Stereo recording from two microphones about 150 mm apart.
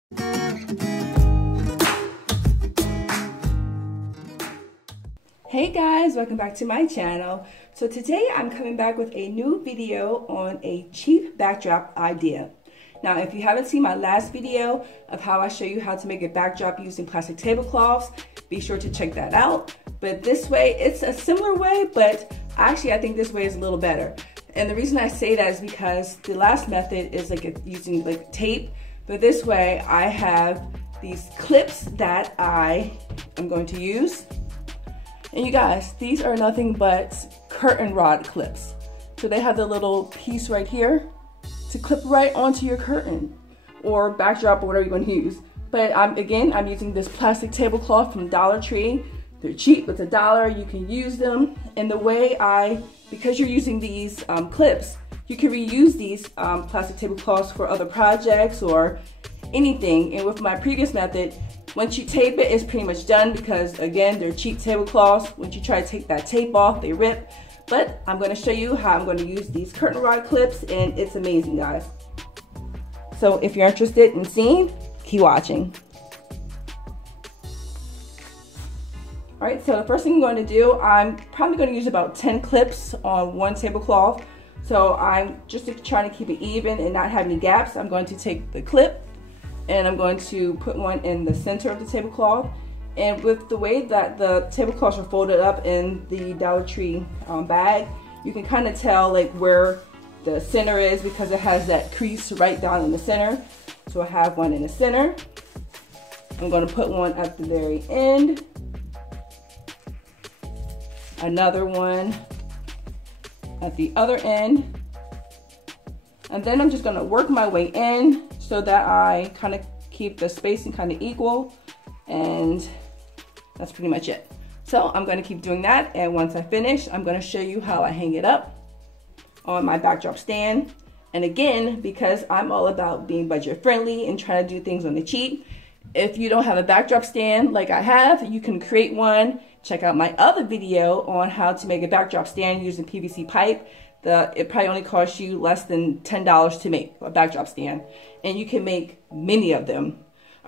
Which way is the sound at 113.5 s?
45° left (ahead or behind).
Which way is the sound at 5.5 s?
45° left (ahead or behind).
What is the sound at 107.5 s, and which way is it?
Speech, 40° left (ahead or behind).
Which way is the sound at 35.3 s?
40° left (ahead or behind).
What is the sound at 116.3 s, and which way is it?
Speech, 35° left (ahead or behind).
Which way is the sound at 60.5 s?
40° left (ahead or behind).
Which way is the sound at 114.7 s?
Centre (ahead or behind).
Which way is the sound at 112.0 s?
Centre (ahead or behind).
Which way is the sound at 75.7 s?
Centre (ahead or behind).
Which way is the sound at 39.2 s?
40° left (ahead or behind).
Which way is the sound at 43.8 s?
30° left (ahead or behind).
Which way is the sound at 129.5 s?
45° left (ahead or behind).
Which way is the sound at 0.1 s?
Centre (ahead or behind).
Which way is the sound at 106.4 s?
45° left (ahead or behind).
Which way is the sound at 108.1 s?
Centre (ahead or behind).